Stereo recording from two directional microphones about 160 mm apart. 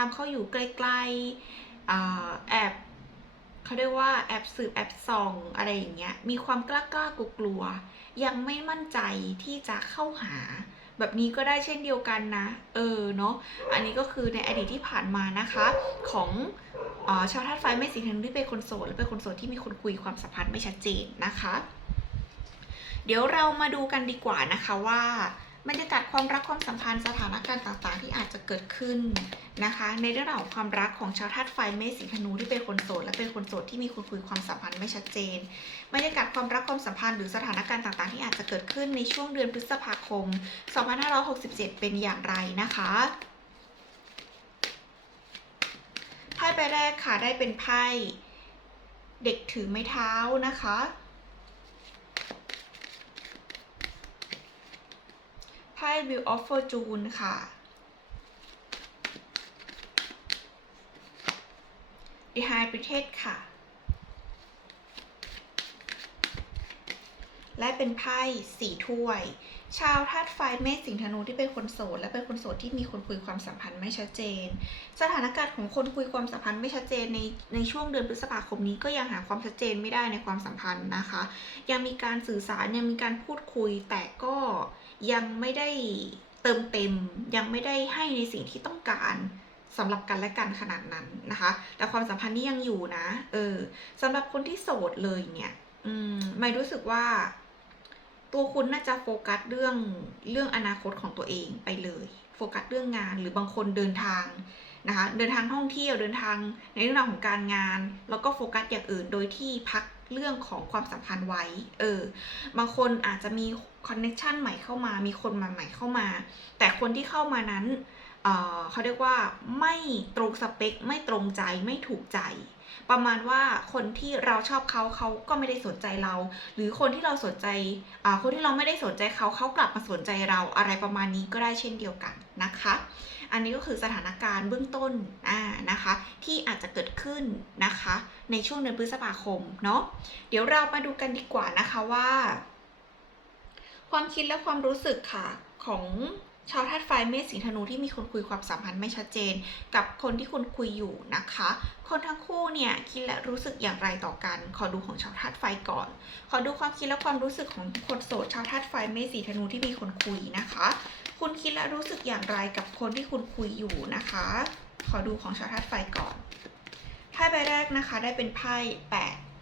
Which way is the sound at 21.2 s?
15° left (ahead or behind).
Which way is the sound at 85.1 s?
15° left (ahead or behind).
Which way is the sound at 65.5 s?
20° right (ahead or behind).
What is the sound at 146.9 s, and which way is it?
A woman's voice, 10° left (ahead or behind).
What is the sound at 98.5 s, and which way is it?
A woman's voice, 10° left (ahead or behind).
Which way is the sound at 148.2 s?
15° left (ahead or behind).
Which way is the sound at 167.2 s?
15° left (ahead or behind).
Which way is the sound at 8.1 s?
15° left (ahead or behind).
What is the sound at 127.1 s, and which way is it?
A woman's voice, 15° left (ahead or behind).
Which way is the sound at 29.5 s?
15° left (ahead or behind).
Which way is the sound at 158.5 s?
15° left (ahead or behind).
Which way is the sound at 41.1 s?
15° left (ahead or behind).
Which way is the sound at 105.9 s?
10° left (ahead or behind).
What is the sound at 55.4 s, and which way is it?
Speech, 15° left (ahead or behind).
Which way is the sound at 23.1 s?
15° left (ahead or behind).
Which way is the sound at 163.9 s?
15° left (ahead or behind).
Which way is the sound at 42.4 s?
15° left (ahead or behind).